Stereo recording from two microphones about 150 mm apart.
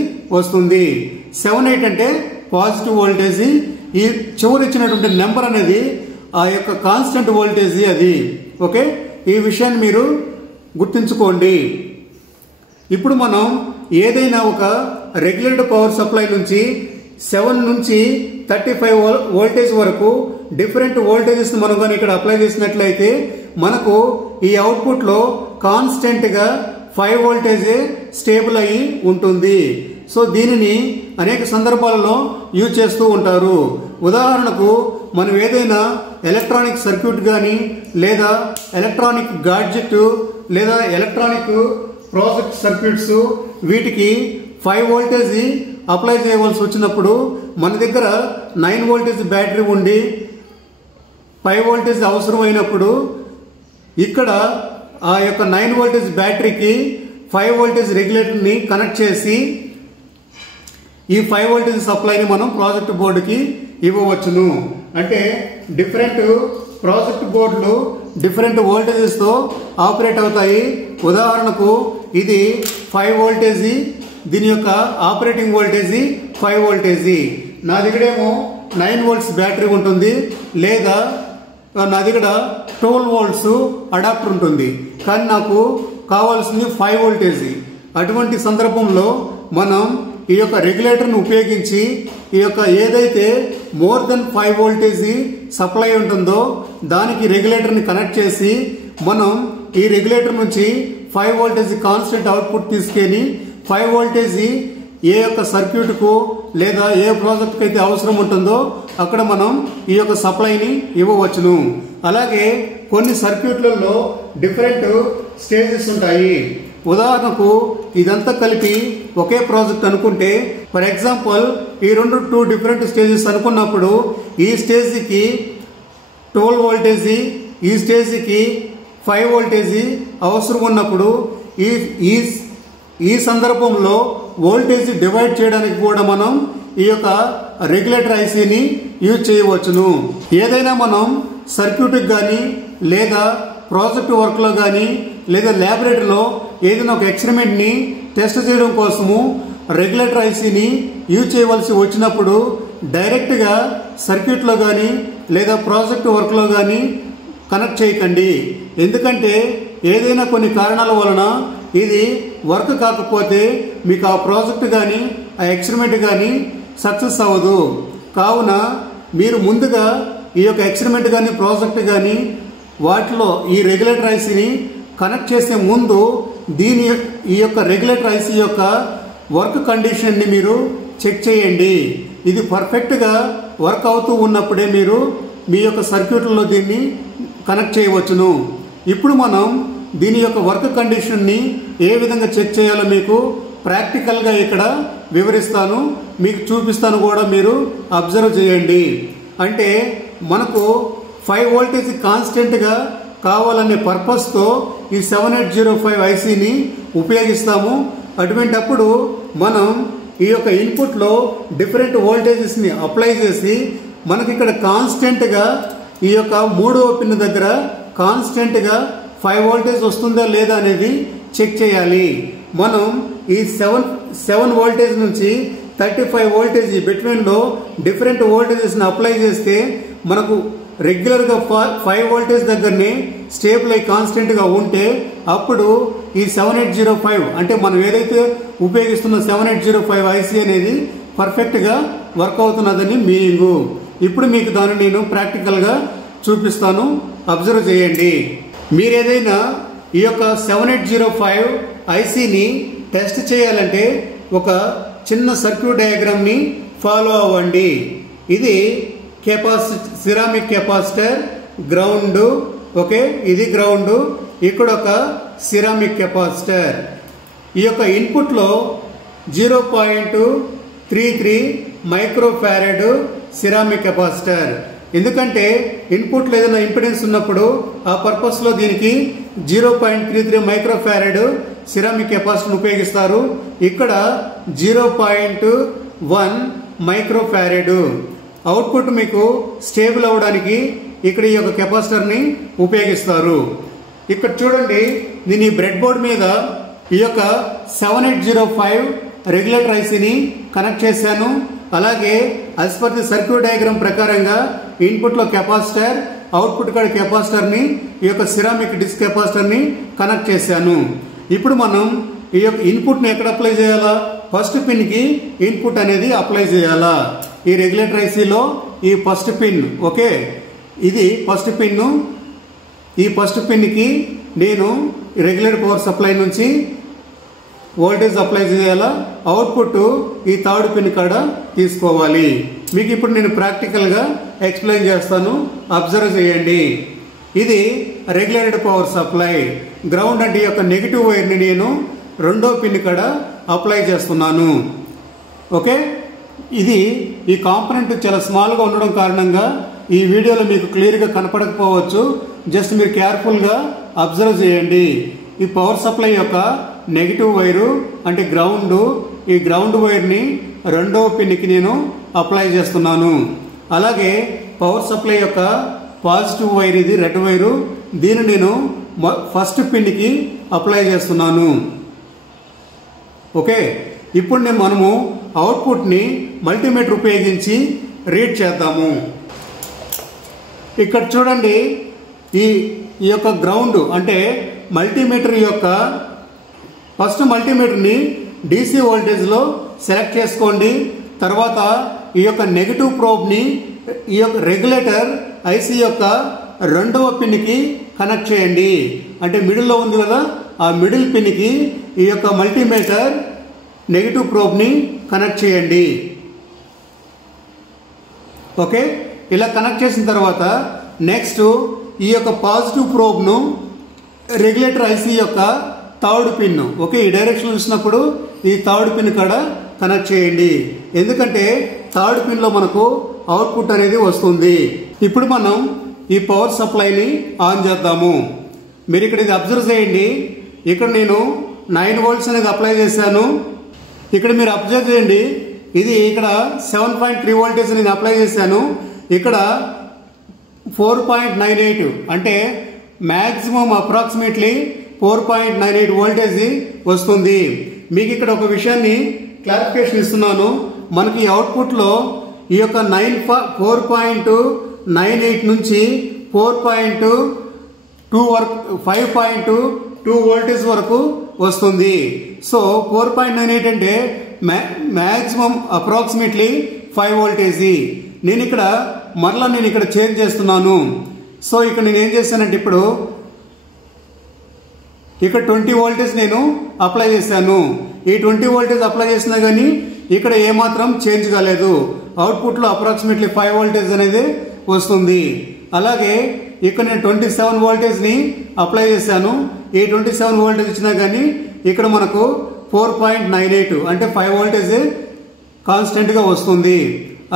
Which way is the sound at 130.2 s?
40° left (ahead or behind).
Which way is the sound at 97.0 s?
45° left (ahead or behind).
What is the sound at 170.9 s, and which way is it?
A man's voice, 35° left (ahead or behind).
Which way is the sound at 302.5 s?
25° left (ahead or behind).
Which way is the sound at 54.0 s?
35° left (ahead or behind).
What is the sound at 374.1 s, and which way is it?
A man's voice, 35° left (ahead or behind).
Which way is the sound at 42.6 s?
65° left (ahead or behind).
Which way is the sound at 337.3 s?
45° left (ahead or behind).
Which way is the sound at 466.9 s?
40° left (ahead or behind).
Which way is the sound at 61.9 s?
45° left (ahead or behind).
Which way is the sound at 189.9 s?
35° left (ahead or behind).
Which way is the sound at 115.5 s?
60° left (ahead or behind).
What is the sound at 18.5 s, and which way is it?
Speech, 20° left (ahead or behind).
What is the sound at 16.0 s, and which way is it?
A man's voice, 40° left (ahead or behind).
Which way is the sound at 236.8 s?
40° left (ahead or behind).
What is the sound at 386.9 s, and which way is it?
A man's voice, 45° left (ahead or behind).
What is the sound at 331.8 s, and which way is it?
A man's voice, 35° left (ahead or behind).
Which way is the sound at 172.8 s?
40° left (ahead or behind).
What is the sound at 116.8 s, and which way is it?
A man's voice, 45° left (ahead or behind).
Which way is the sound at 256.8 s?
50° left (ahead or behind).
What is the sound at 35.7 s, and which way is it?
A man's voice, 30° left (ahead or behind).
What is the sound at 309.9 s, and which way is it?
A man's voice, 40° left (ahead or behind).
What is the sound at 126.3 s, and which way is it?
A man's voice, 30° left (ahead or behind).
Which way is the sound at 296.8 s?
45° left (ahead or behind).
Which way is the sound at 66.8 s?
60° left (ahead or behind).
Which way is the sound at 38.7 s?
40° left (ahead or behind).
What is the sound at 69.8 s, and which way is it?
A man's voice, 40° left (ahead or behind).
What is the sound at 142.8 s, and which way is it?
A man's voice, 40° left (ahead or behind).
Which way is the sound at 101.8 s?
40° left (ahead or behind).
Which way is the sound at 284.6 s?
40° left (ahead or behind).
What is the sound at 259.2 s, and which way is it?
A man's voice, 50° left (ahead or behind).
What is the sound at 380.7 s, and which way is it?
Speech, 40° left (ahead or behind).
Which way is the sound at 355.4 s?
35° left (ahead or behind).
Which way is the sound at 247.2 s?
35° left (ahead or behind).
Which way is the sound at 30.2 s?
35° left (ahead or behind).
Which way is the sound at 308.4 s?
40° left (ahead or behind).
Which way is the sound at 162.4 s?
40° left (ahead or behind).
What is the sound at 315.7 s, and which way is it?
A man's voice, 35° left (ahead or behind).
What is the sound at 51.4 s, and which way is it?
A man's voice, 35° left (ahead or behind).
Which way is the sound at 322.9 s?
40° left (ahead or behind).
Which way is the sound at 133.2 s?
30° left (ahead or behind).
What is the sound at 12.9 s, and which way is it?
A man's voice, 40° left (ahead or behind).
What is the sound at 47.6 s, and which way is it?
A man's voice, 25° left (ahead or behind).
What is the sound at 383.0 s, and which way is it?
A man's voice, 35° left (ahead or behind).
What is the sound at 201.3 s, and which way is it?
A man's voice, 35° left (ahead or behind).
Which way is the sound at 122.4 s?
40° left (ahead or behind).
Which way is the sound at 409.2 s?
40° left (ahead or behind).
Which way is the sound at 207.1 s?
25° left (ahead or behind).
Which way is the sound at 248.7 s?
45° left (ahead or behind).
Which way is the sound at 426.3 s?
35° left (ahead or behind).